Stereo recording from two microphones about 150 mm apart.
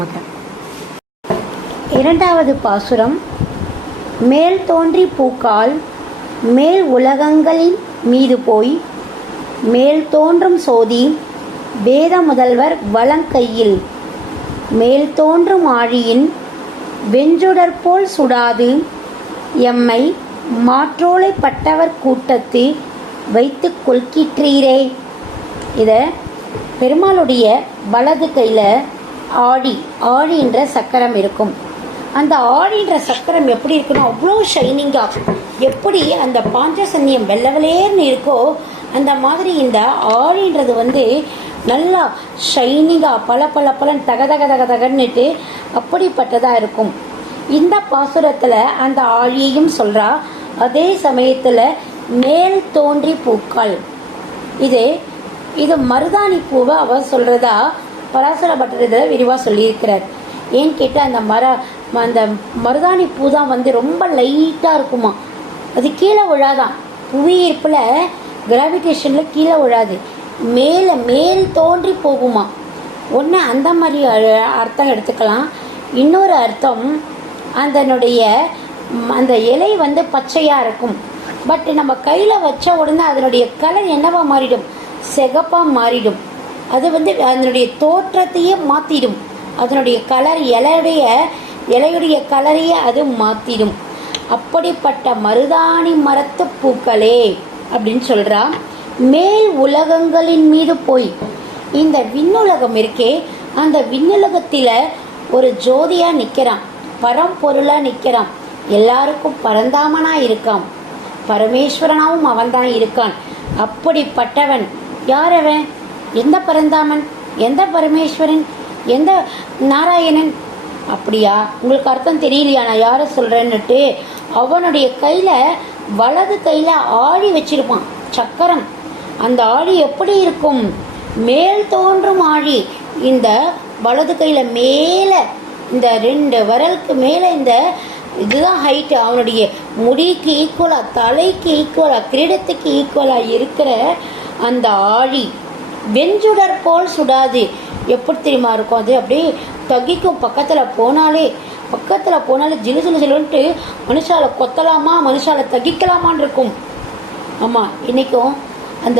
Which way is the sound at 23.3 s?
25° right (ahead or behind).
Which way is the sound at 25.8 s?
30° right (ahead or behind).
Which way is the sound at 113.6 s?
35° right (ahead or behind).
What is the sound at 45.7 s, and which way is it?
A woman's voice, 30° right (ahead or behind).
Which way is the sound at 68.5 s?
35° right (ahead or behind).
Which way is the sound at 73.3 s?
40° right (ahead or behind).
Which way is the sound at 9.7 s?
25° right (ahead or behind).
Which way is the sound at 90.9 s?
45° right (ahead or behind).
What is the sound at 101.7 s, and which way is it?
A woman's voice, 40° right (ahead or behind).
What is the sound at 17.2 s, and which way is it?
A woman's voice, 25° right (ahead or behind).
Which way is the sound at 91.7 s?
45° right (ahead or behind).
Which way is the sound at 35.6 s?
55° right (ahead or behind).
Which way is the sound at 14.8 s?
25° right (ahead or behind).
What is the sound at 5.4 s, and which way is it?
A woman's voice, 25° right (ahead or behind).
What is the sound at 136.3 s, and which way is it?
A woman's voice, 50° right (ahead or behind).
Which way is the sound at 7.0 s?
25° right (ahead or behind).